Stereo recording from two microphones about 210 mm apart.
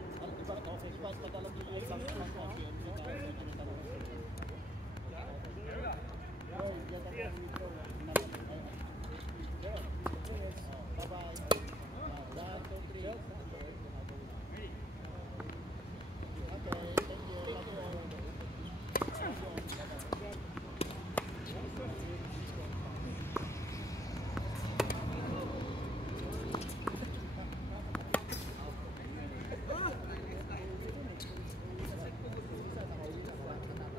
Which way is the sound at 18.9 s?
45° left (ahead or behind).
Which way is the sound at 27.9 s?
5° left (ahead or behind).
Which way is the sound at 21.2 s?
5° left (ahead or behind).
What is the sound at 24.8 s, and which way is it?
Basketball bounce, centre (ahead or behind).